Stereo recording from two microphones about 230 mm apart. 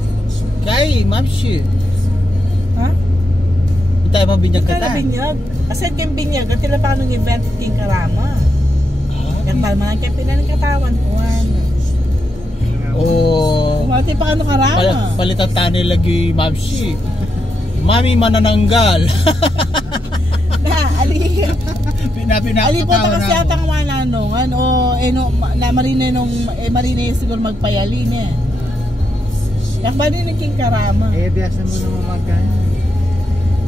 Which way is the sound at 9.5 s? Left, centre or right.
Centre.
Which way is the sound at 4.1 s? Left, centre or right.
Centre.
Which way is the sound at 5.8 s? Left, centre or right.
Centre.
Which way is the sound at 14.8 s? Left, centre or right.
Left.